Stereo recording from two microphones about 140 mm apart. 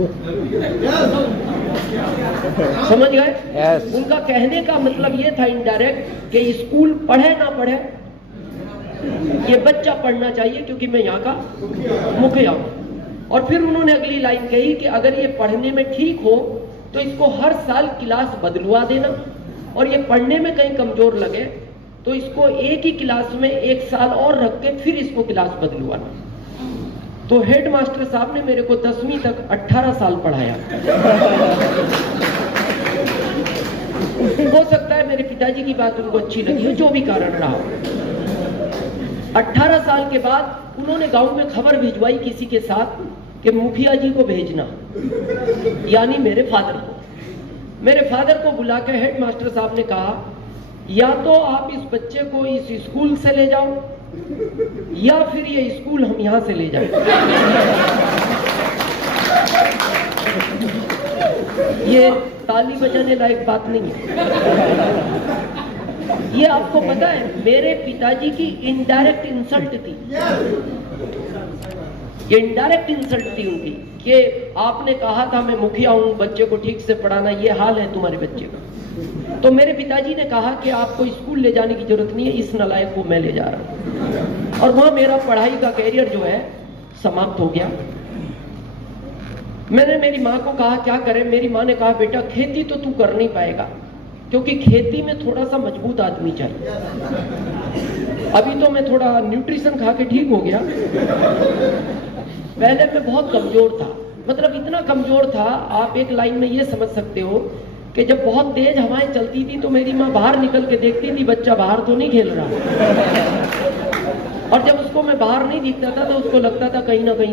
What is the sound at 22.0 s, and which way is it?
A man's voice, 35° right (ahead or behind).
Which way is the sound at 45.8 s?
40° right (ahead or behind).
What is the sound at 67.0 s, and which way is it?
A woman's voice, 40° right (ahead or behind).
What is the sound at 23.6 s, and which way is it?
A man's voice, 35° right (ahead or behind).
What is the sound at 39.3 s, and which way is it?
A man's voice, 35° right (ahead or behind).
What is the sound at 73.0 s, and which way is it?
Chime, 40° right (ahead or behind).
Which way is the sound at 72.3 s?
40° right (ahead or behind).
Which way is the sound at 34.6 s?
40° right (ahead or behind).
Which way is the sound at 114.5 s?
35° right (ahead or behind).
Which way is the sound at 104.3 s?
35° right (ahead or behind).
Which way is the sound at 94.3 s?
35° right (ahead or behind).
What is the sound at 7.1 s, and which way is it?
A man's voice, 35° right (ahead or behind).